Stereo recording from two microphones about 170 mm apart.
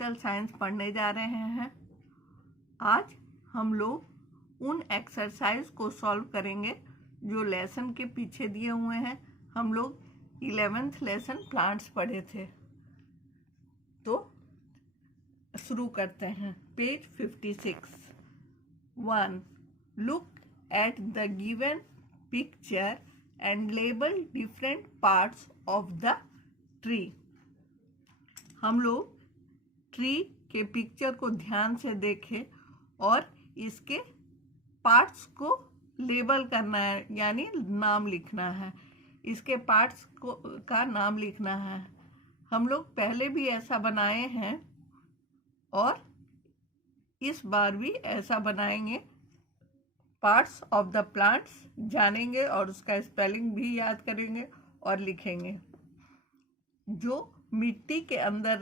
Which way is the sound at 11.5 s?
35° left (ahead or behind).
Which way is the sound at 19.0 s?
40° left (ahead or behind).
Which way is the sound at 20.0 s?
45° left (ahead or behind).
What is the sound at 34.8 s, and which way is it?
A woman's voice, 45° left (ahead or behind).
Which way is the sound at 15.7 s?
40° left (ahead or behind).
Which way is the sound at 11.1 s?
20° left (ahead or behind).